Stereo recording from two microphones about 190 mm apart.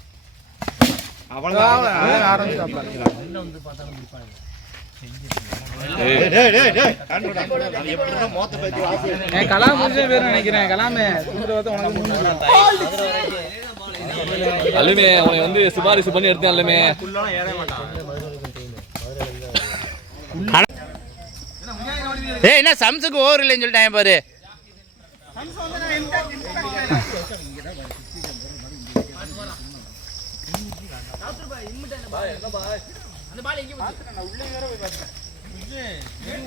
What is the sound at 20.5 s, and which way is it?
A man's voice, 15° left (ahead or behind).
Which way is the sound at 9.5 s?
20° left (ahead or behind).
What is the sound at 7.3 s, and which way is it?
Speech, 50° left (ahead or behind).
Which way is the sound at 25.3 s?
55° left (ahead or behind).